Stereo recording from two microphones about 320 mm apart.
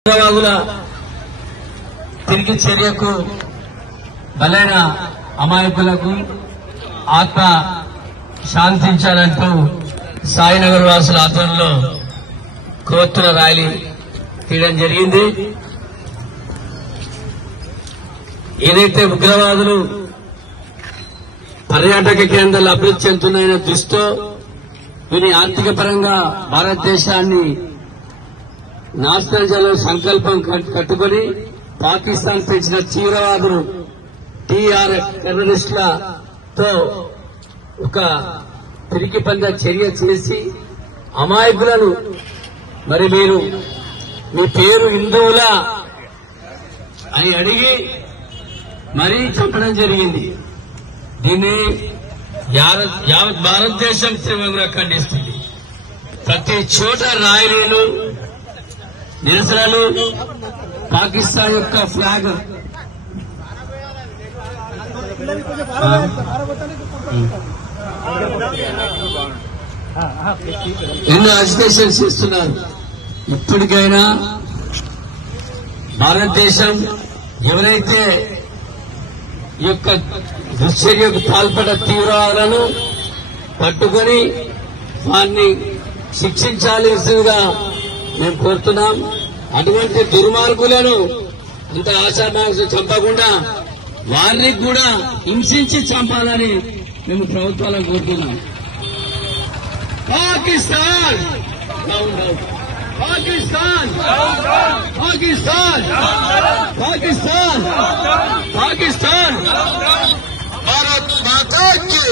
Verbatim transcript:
ఉగ్రవాదుల తిరిగి చర్యకు బలైన అమాయకులకు ఆత్మ శాంతించాలంటూ సాయినగర్ వాసుల ఆధ్వర్యంలో కోర్టుల ర్యాలీ తీయడం జరిగింది. ఏదైతే ఉగ్రవాదులు పర్యాటక కేంద్రాలు అభివృద్ధి చెందుతున్నాయనే దృష్టితో వీరి ఆర్థిక పరంగా భారతదేశాన్ని నాశనం చేయాలని సంకల్పం కట్టుకుని పాకిస్తాన్ పెంచిన తీవ్రవాదులు టీఆర్ టెర్రరిస్టులతో ఒక తిరిగి పంద చర్య చేసి అమాయకులను మరి మీరు మీ పేరు హిందువులా అని అడిగి మరీ చంపడం జరిగింది. దీన్ని యావత్ భారతదేశం తీవ్రంగా ఖండిస్తుంది. ప్రతి చోట ర్యాలీలు నిరసనలు పాకిస్తాన్ యొక్క ఫ్లాగ్ ఎన్నో అజిటేషన్స్ చేస్తున్నారు. ఇప్పటికైనా భారతదేశం ఎవరైతే ఈ యొక్క దుశ్చర్యకు పాల్పడ్డ తీవ్రవాదులను పట్టుకుని వారిని శిక్షించాల్సిందిగా మేము కోరుతున్నాం. అటువంటి దుర్మార్గులను అంత ఆశామాంసం చంపకుండా వారిని కూడా హింసించి చంపాలని మేము ప్రభుత్వాలను కోరుతున్నాం. పాకిస్తాన్ పాకిస్తాన్ పాకిస్తాన్ పాకిస్తాన్ పాకిస్తాన్ భారత్ మాతా కీ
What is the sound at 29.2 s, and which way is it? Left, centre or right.
A man's voice, centre.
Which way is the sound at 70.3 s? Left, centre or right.
Left.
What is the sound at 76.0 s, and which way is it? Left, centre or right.
A man's voice, centre.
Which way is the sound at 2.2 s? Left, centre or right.
Centre.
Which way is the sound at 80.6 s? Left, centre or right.
Right.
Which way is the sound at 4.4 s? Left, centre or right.
Centre.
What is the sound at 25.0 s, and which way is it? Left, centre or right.
A man's voice, centre.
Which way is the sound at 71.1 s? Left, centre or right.
Centre.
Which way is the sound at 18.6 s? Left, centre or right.
Centre.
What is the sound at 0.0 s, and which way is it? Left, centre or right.
A man's voice, centre.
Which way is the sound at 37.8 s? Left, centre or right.
Centre.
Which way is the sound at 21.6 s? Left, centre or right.
Centre.